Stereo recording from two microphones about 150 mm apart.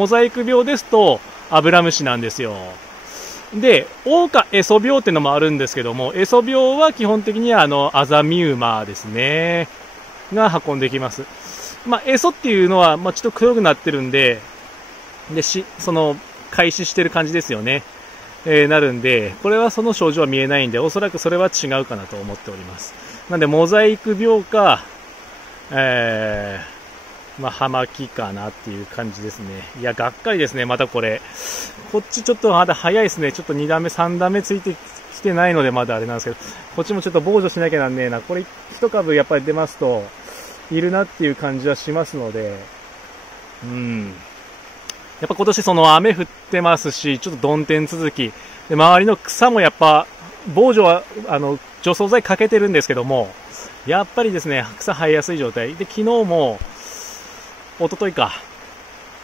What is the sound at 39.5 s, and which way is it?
Speech, 20° right (ahead or behind).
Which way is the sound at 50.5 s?
10° right (ahead or behind).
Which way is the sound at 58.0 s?
Centre (ahead or behind).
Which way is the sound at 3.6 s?
10° left (ahead or behind).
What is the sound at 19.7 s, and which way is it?
Speech, 10° left (ahead or behind).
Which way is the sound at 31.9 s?
15° left (ahead or behind).